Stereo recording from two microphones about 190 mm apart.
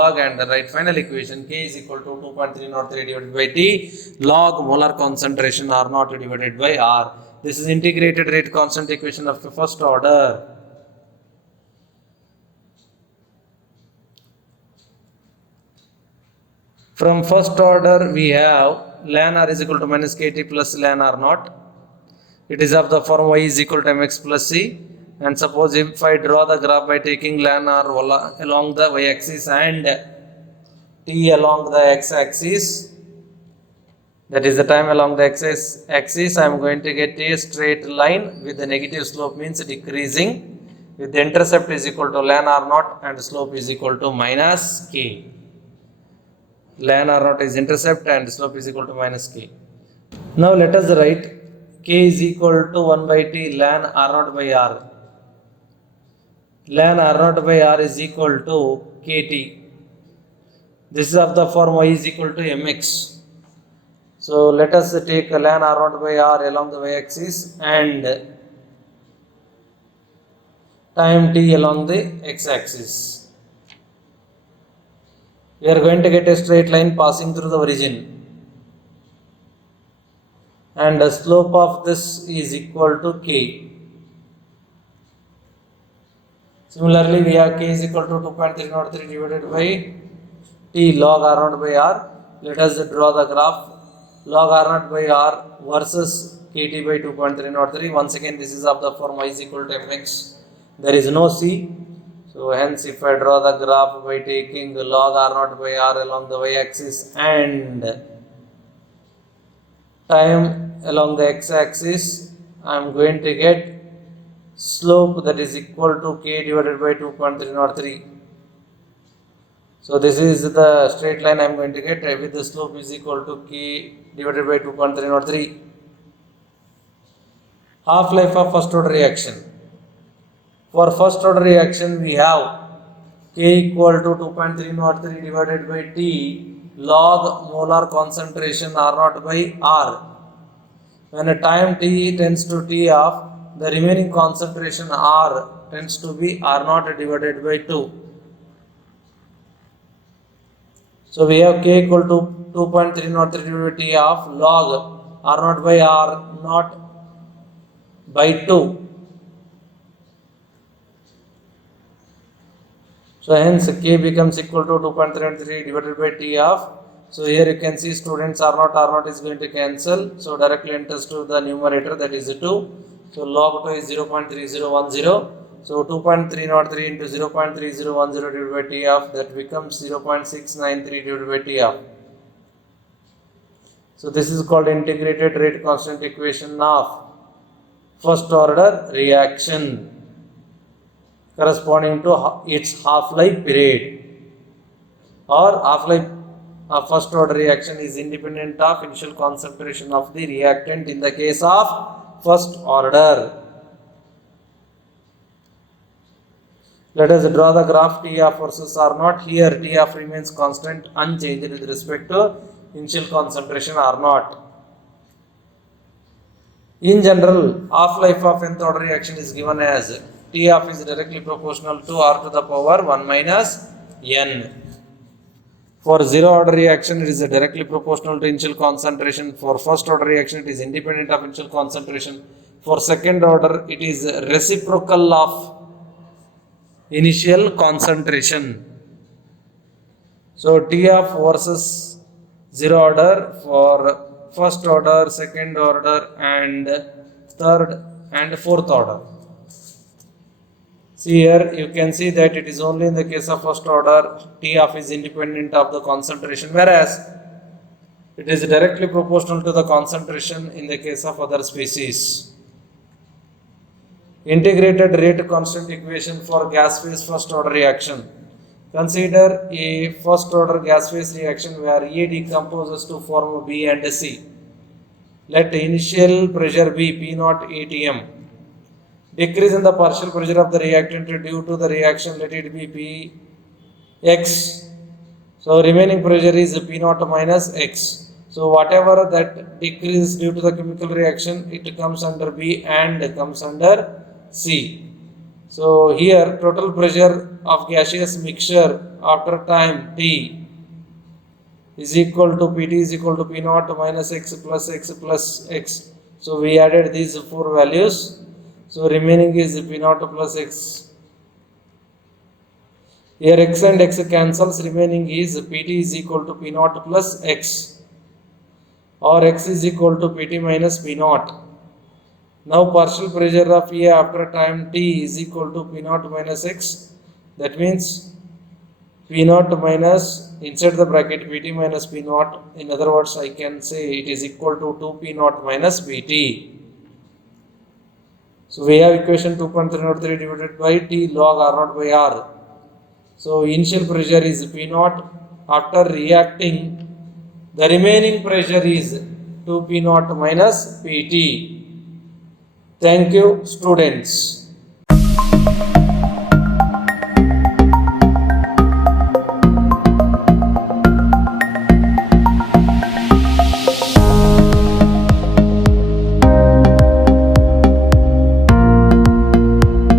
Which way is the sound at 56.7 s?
45° right (ahead or behind).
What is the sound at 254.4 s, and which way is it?
A man's voice, 40° right (ahead or behind).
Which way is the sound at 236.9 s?
50° right (ahead or behind).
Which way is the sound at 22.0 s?
55° right (ahead or behind).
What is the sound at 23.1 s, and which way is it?
A man's voice, 60° right (ahead or behind).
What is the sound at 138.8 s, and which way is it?
A man's voice, 20° right (ahead or behind).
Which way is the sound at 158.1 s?
25° right (ahead or behind).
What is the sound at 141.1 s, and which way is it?
A man's voice, 25° right (ahead or behind).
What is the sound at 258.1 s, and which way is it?
A man's voice, 50° right (ahead or behind).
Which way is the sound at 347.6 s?
35° right (ahead or behind).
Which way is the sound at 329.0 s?
30° right (ahead or behind).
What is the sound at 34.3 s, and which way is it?
A man's voice, 10° right (ahead or behind).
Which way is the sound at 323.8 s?
35° right (ahead or behind).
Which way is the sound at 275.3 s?
40° right (ahead or behind).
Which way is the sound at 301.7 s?
35° right (ahead or behind).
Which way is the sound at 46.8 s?
50° right (ahead or behind).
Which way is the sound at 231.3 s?
35° right (ahead or behind).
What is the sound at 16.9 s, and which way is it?
A man's voice, 50° right (ahead or behind).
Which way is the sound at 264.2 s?
35° right (ahead or behind).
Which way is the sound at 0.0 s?
55° right (ahead or behind).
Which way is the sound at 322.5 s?
35° right (ahead or behind).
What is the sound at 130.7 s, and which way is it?
A man's voice, 25° right (ahead or behind).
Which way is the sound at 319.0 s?
30° right (ahead or behind).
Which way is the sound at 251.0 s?
40° right (ahead or behind).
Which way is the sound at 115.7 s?
25° right (ahead or behind).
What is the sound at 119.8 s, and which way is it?
A man's voice, 20° right (ahead or behind).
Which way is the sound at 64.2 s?
20° right (ahead or behind).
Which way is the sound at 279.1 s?
40° right (ahead or behind).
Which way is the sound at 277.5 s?
35° right (ahead or behind).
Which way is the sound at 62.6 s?
30° right (ahead or behind).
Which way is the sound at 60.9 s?
40° right (ahead or behind).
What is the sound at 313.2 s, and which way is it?
A man's voice, 35° right (ahead or behind).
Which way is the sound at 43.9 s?
45° right (ahead or behind).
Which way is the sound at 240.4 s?
45° right (ahead or behind).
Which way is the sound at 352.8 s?
25° right (ahead or behind).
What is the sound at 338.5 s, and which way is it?
A man's voice, 30° right (ahead or behind).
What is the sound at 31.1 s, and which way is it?
A man's voice, 35° right (ahead or behind).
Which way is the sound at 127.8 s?
35° right (ahead or behind).